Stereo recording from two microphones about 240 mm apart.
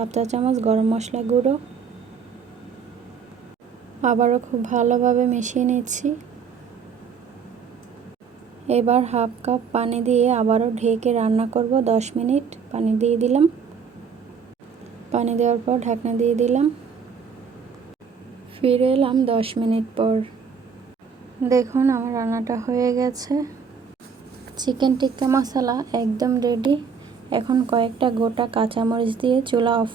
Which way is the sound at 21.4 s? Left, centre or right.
Centre.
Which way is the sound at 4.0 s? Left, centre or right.
Right.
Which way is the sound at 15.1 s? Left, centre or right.
Right.